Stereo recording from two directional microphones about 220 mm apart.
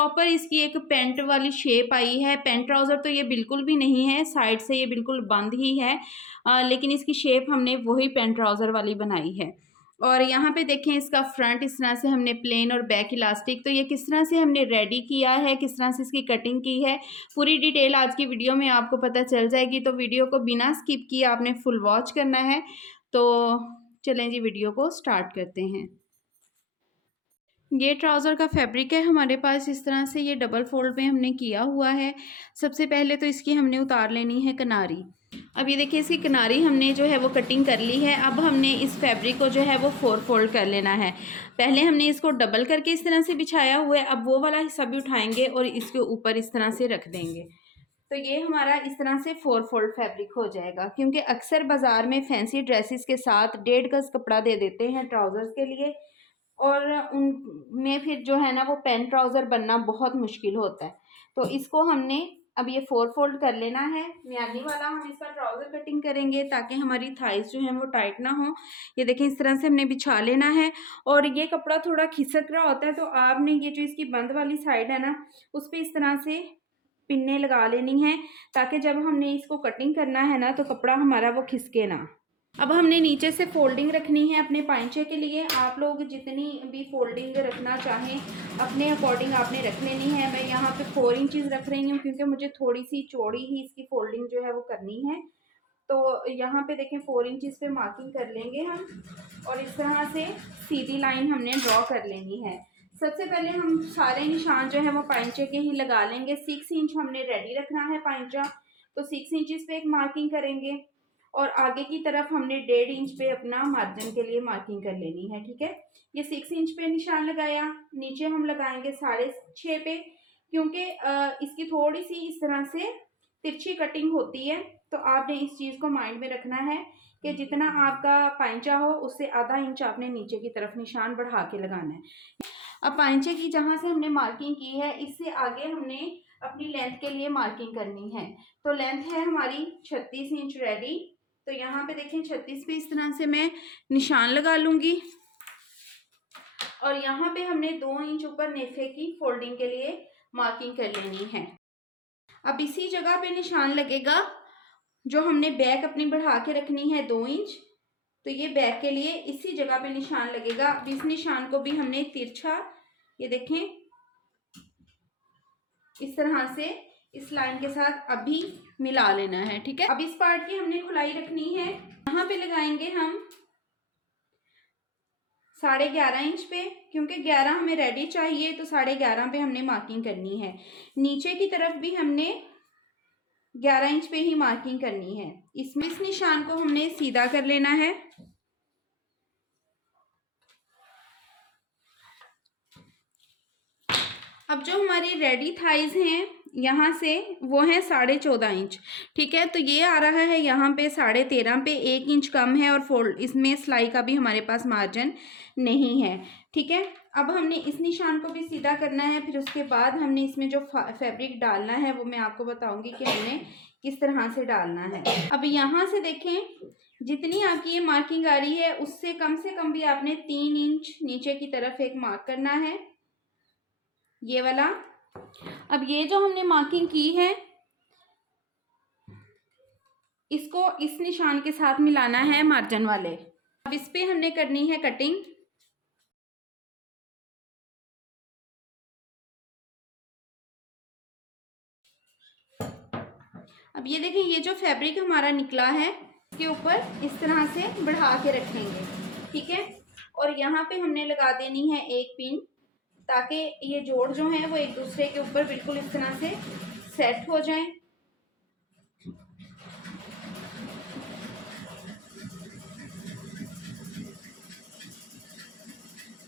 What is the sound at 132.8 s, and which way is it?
A woman's voice, 45° left (ahead or behind).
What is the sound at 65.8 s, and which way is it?
A woman's voice, 45° left (ahead or behind).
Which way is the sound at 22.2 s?
35° left (ahead or behind).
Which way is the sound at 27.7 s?
35° left (ahead or behind).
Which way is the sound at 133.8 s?
25° left (ahead or behind).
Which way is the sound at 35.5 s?
35° left (ahead or behind).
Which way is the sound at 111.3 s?
35° right (ahead or behind).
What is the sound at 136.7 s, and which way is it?
A woman's voice, 25° left (ahead or behind).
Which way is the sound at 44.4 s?
30° left (ahead or behind).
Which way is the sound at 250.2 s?
45° left (ahead or behind).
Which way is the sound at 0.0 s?
35° left (ahead or behind).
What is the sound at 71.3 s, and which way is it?
A woman's voice, 15° right (ahead or behind).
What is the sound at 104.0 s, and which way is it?
A woman's voice, 45° right (ahead or behind).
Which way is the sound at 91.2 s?
50° right (ahead or behind).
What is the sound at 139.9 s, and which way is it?
A woman's voice, 35° left (ahead or behind).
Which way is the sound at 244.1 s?
50° left (ahead or behind).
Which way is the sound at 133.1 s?
50° left (ahead or behind).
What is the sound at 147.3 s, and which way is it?
A woman's voice, 35° left (ahead or behind).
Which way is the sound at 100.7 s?
45° right (ahead or behind).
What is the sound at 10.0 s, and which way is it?
A woman's voice, 40° left (ahead or behind).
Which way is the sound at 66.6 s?
50° left (ahead or behind).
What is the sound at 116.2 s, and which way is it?
Speech, 35° right (ahead or behind).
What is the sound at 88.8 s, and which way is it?
Speech, 40° right (ahead or behind).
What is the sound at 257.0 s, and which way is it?
A woman's voice, 40° left (ahead or behind).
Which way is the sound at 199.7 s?
50° left (ahead or behind).